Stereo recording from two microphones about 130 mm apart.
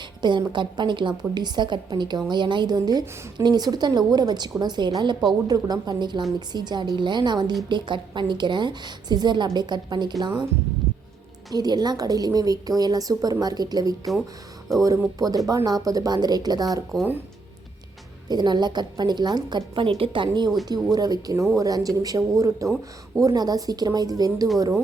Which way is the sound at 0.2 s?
35° right (ahead or behind).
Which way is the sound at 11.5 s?
30° right (ahead or behind).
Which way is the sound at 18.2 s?
35° right (ahead or behind).